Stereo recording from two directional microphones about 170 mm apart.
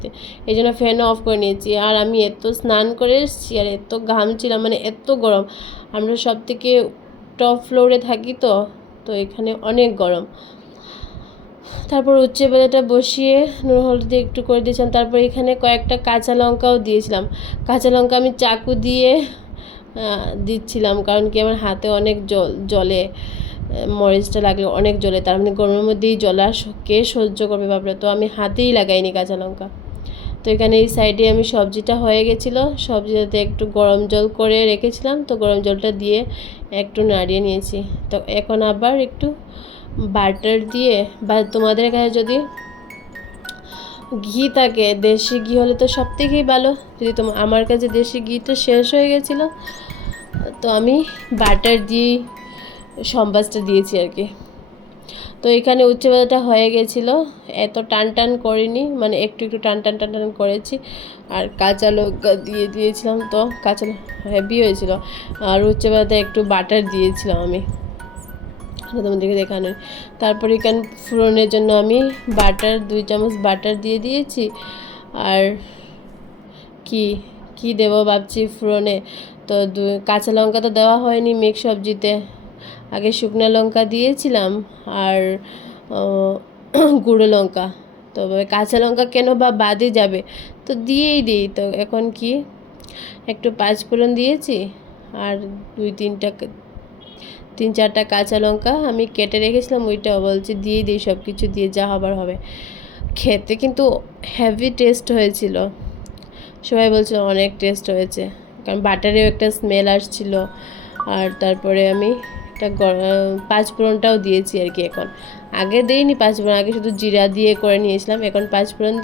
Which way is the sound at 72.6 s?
35° left (ahead or behind).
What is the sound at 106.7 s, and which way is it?
A woman's voice, 45° left (ahead or behind).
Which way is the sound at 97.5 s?
45° left (ahead or behind).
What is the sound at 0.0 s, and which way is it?
Speech, 30° left (ahead or behind).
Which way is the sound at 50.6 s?
45° left (ahead or behind).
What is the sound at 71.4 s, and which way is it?
A woman's voice, 30° left (ahead or behind).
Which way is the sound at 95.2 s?
45° left (ahead or behind).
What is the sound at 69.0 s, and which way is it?
A woman's voice, 30° left (ahead or behind).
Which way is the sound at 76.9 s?
35° left (ahead or behind).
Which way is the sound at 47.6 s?
45° left (ahead or behind).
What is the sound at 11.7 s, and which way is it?
Speech, 35° left (ahead or behind).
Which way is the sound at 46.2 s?
40° left (ahead or behind).